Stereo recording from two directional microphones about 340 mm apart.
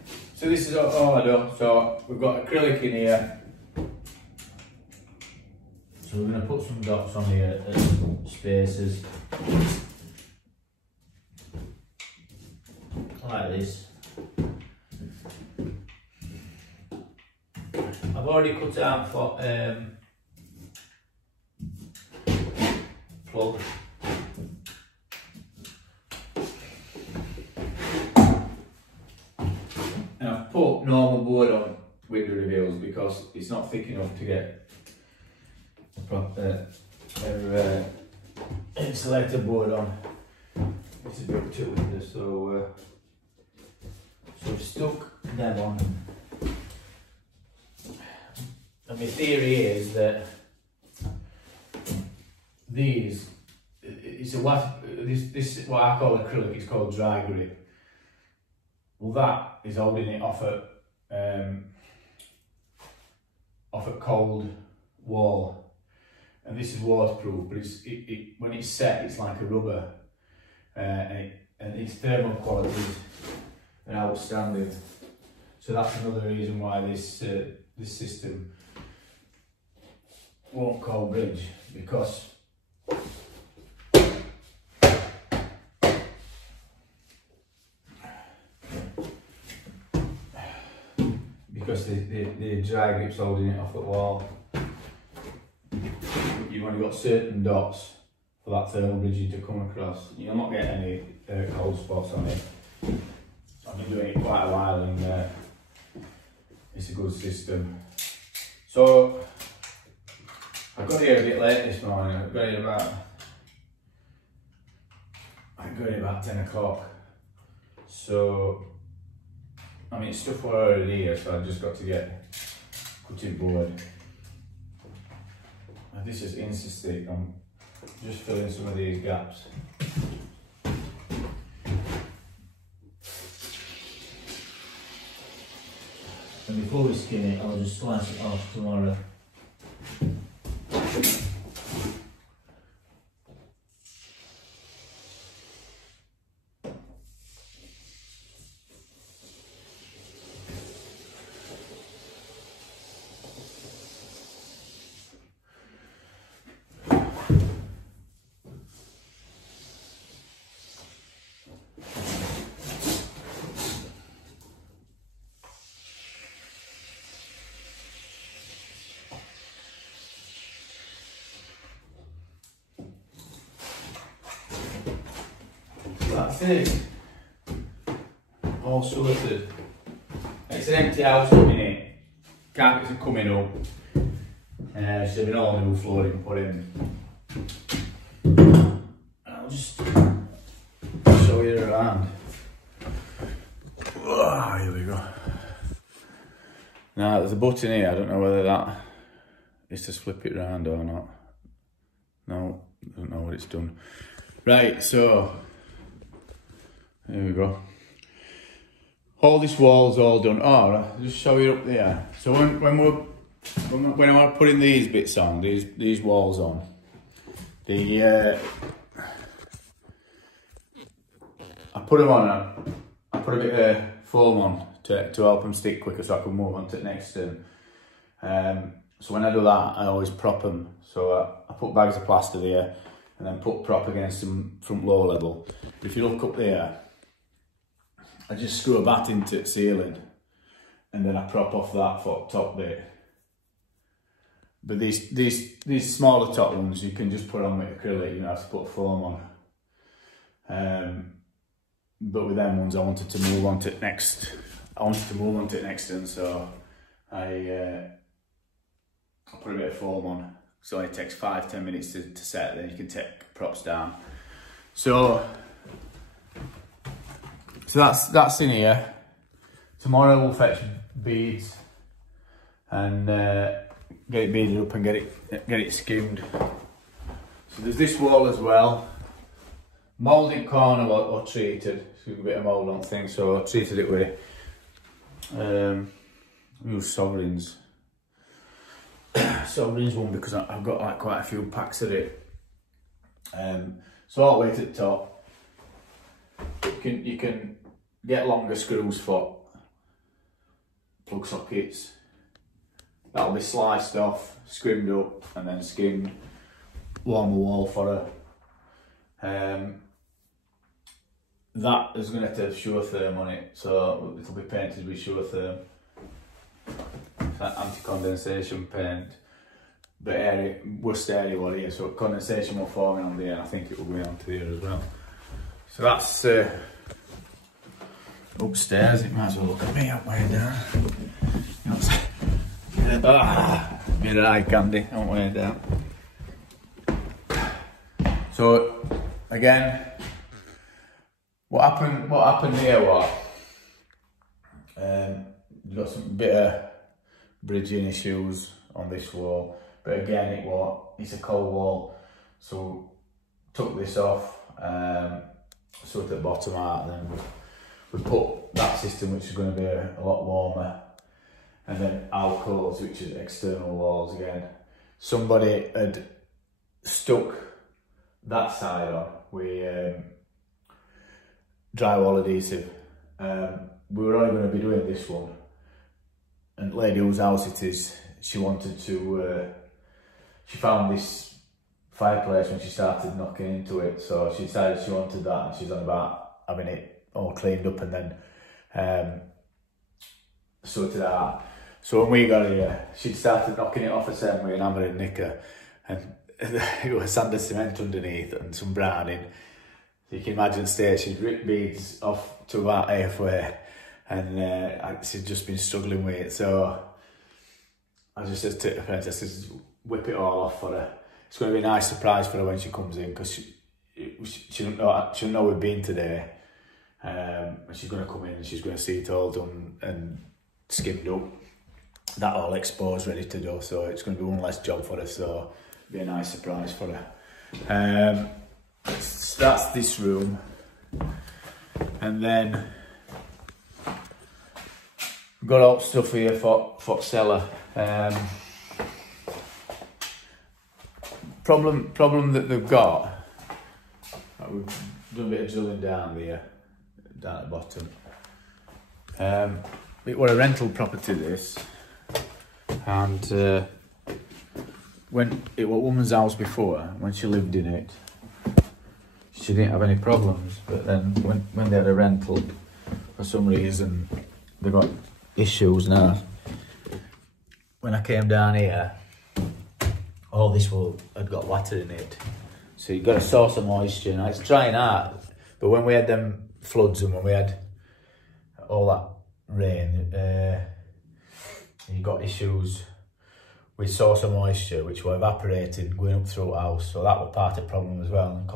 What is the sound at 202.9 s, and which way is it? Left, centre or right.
Speech, centre.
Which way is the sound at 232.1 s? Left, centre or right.
Centre.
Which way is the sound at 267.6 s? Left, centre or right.
Centre.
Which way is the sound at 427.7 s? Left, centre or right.
Centre.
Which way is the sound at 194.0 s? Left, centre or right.
Centre.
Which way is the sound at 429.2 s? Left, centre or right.
Centre.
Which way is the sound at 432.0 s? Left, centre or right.
Centre.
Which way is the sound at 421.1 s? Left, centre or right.
Centre.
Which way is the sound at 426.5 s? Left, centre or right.
Centre.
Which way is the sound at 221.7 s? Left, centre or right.
Centre.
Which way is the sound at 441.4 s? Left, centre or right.
Centre.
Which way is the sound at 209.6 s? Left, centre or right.
Centre.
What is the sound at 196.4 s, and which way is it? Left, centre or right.
Speech, centre.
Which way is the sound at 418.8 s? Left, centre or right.
Centre.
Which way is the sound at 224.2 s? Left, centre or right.
Centre.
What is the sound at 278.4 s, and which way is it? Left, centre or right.
A man's voice, centre.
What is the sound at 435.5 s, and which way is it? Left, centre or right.
Speech, centre.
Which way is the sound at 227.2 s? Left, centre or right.
Centre.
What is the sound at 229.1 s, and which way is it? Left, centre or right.
Speech, centre.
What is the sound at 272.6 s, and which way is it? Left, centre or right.
Speech, centre.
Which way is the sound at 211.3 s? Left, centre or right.
Left.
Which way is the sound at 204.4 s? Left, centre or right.
Left.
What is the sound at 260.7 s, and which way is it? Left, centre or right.
Speech, centre.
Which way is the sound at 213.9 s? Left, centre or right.
Left.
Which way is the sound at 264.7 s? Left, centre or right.
Centre.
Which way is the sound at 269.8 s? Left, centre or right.
Centre.